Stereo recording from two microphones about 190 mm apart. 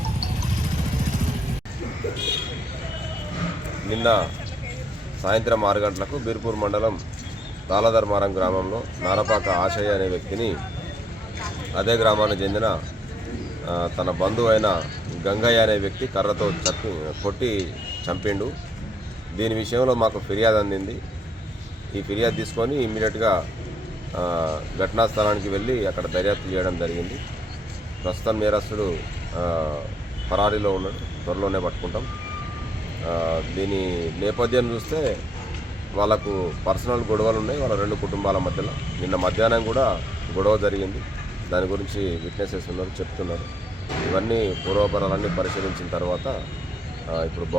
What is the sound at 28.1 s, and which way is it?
Speech, 30° right (ahead or behind).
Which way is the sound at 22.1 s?
25° right (ahead or behind).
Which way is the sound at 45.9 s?
20° right (ahead or behind).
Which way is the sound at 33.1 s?
20° right (ahead or behind).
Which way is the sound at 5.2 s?
25° right (ahead or behind).